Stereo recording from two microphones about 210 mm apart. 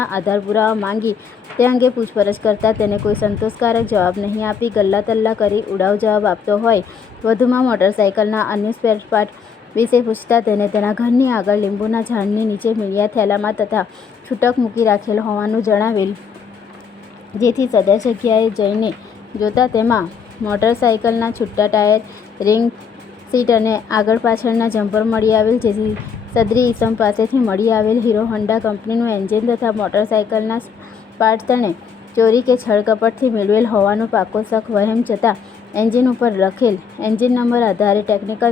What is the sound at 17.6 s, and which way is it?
A woman's voice, 15° left (ahead or behind).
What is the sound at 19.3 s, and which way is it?
A woman's voice, 15° left (ahead or behind).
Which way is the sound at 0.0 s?
10° left (ahead or behind).